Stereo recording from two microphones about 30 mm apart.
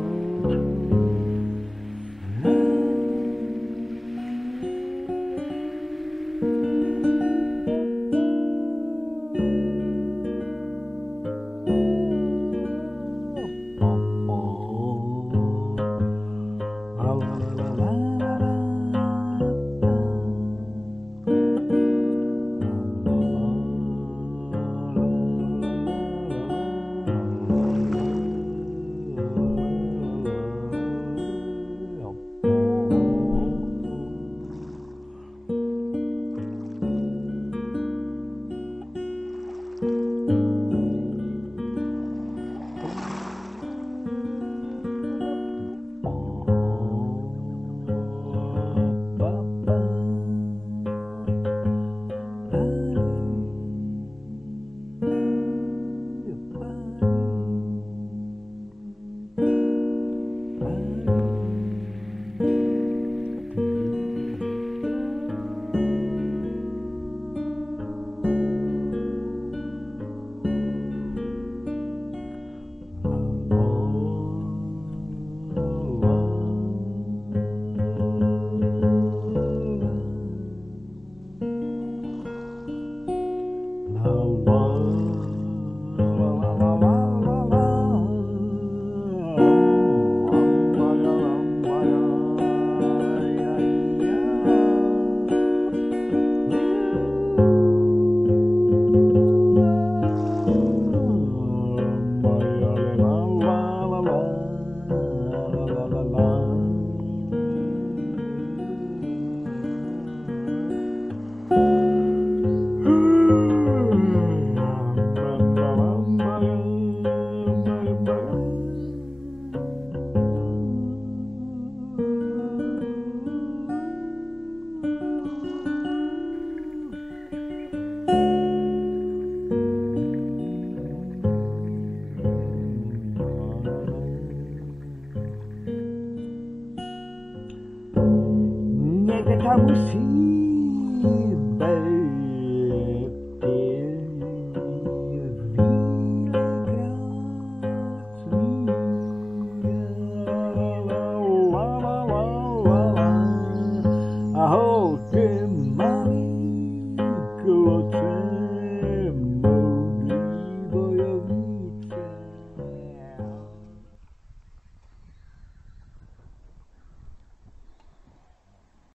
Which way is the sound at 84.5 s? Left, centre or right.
Centre.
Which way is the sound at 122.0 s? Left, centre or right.
Centre.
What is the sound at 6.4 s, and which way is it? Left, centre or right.
Music, centre.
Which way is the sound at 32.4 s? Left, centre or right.
Centre.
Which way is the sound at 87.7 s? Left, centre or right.
Left.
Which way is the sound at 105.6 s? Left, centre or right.
Centre.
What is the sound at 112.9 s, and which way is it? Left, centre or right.
Music, right.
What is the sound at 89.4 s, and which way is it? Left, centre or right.
Guitar, centre.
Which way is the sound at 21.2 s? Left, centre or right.
Centre.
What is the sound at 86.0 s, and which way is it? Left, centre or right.
Music, centre.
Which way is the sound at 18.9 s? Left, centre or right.
Centre.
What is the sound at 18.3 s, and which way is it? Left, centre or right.
Music, centre.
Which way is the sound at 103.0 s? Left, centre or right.
Centre.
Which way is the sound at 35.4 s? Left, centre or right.
Centre.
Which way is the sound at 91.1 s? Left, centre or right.
Centre.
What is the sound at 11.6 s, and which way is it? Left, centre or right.
Music, centre.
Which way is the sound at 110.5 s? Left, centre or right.
Centre.